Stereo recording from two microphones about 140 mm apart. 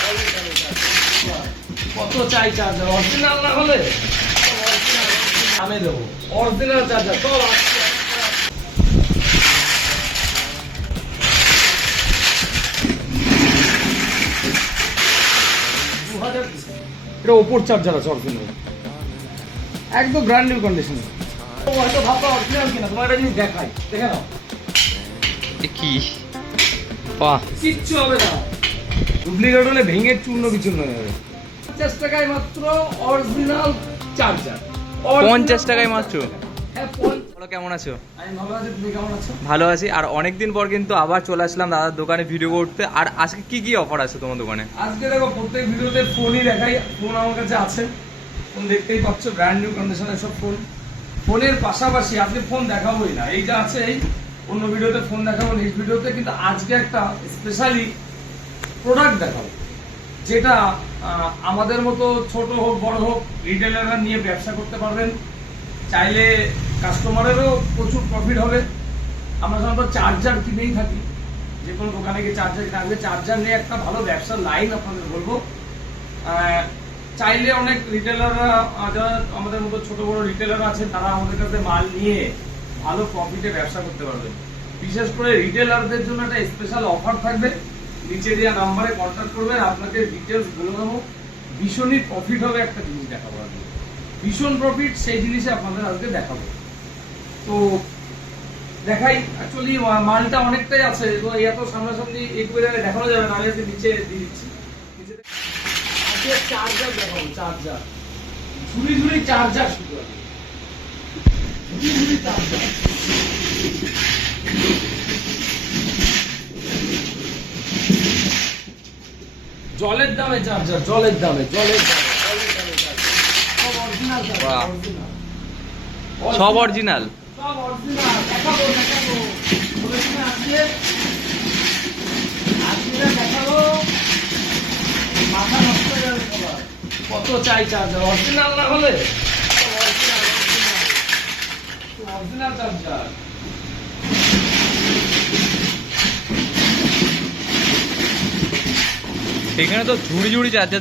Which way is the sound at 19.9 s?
20° right (ahead or behind).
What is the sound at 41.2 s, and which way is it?
A man's voice, 20° left (ahead or behind).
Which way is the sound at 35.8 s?
Centre (ahead or behind).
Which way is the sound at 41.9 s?
10° left (ahead or behind).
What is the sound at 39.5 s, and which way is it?
A man's voice, 5° left (ahead or behind).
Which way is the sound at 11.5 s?
Centre (ahead or behind).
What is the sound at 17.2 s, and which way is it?
Speech, 20° right (ahead or behind).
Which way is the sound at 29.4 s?
Centre (ahead or behind).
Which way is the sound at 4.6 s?
Centre (ahead or behind).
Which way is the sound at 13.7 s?
Centre (ahead or behind).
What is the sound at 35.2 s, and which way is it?
Speech, 10° left (ahead or behind).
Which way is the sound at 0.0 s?
Centre (ahead or behind).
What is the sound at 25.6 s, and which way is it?
A man's voice, centre (ahead or behind).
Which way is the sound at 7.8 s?
Centre (ahead or behind).